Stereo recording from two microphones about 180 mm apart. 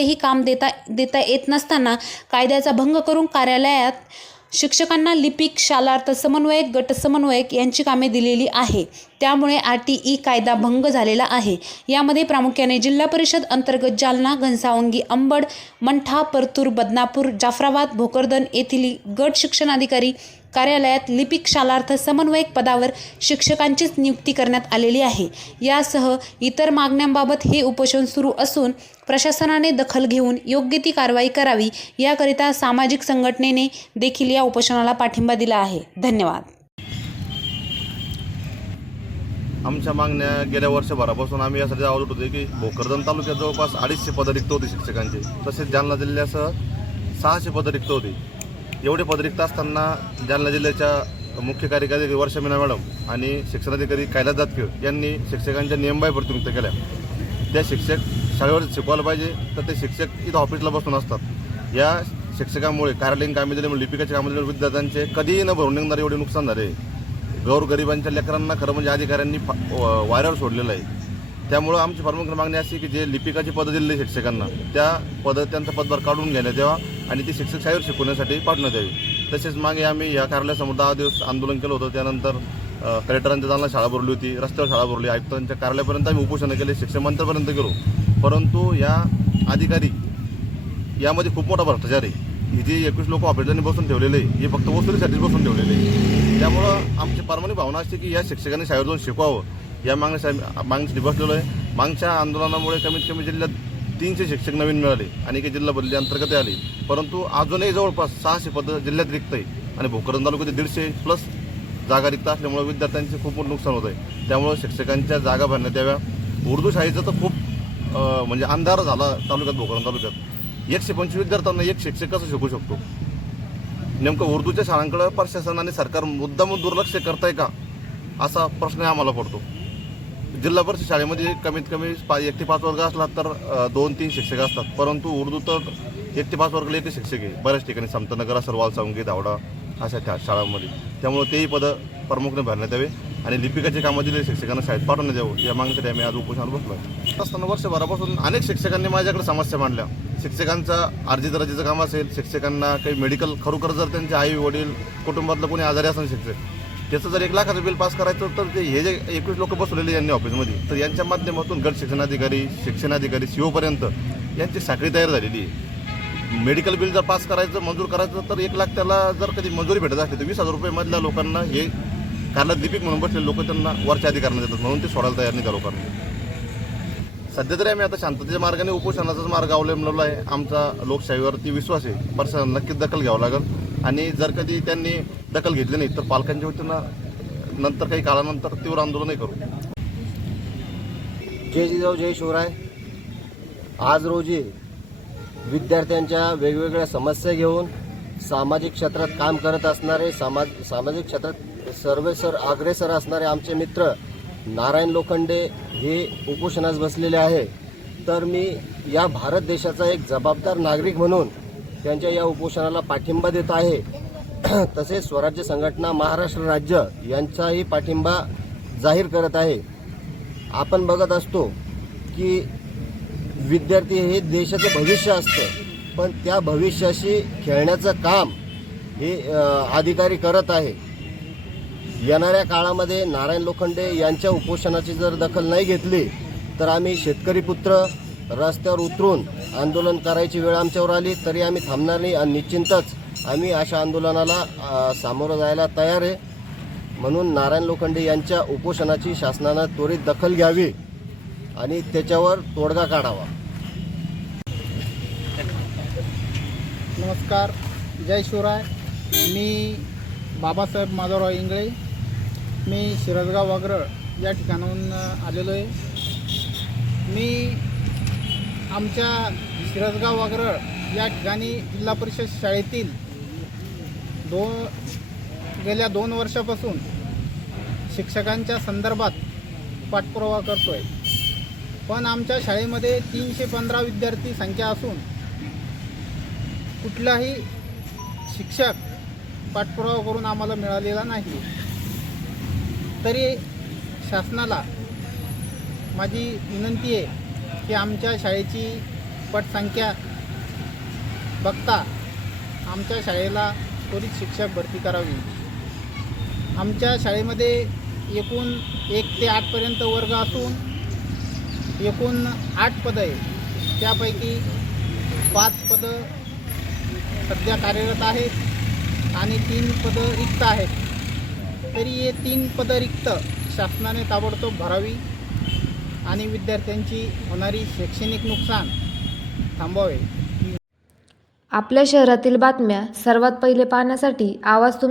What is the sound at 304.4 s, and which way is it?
Speech, 30° right (ahead or behind).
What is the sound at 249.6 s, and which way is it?
Speech, 10° right (ahead or behind).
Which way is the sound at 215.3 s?
30° right (ahead or behind).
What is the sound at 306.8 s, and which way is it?
Speech, 25° right (ahead or behind).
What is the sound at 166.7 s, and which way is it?
A man's voice, 25° right (ahead or behind).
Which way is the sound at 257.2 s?
30° right (ahead or behind).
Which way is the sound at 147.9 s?
25° right (ahead or behind).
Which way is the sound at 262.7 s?
30° right (ahead or behind).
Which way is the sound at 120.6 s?
30° right (ahead or behind).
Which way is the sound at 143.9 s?
25° right (ahead or behind).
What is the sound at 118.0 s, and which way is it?
Speech, 30° right (ahead or behind).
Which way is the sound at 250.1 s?
30° right (ahead or behind).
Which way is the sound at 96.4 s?
25° right (ahead or behind).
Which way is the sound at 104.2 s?
25° right (ahead or behind).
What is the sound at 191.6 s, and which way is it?
Speech, 30° right (ahead or behind).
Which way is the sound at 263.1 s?
30° right (ahead or behind).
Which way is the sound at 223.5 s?
30° right (ahead or behind).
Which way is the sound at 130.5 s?
25° right (ahead or behind).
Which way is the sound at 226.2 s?
30° right (ahead or behind).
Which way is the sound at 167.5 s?
25° right (ahead or behind).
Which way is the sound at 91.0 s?
25° right (ahead or behind).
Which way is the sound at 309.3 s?
25° right (ahead or behind).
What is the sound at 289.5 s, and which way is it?
Speech, 25° right (ahead or behind).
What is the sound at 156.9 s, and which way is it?
A man's voice, 25° right (ahead or behind).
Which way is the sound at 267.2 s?
35° right (ahead or behind).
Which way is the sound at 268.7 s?
30° right (ahead or behind).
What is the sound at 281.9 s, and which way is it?
Speech, 25° right (ahead or behind).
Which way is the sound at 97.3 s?
30° right (ahead or behind).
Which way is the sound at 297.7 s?
25° right (ahead or behind).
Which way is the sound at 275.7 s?
25° right (ahead or behind).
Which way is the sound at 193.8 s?
30° right (ahead or behind).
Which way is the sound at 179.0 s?
20° right (ahead or behind).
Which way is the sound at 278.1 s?
25° right (ahead or behind).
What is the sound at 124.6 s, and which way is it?
Speech, 20° right (ahead or behind).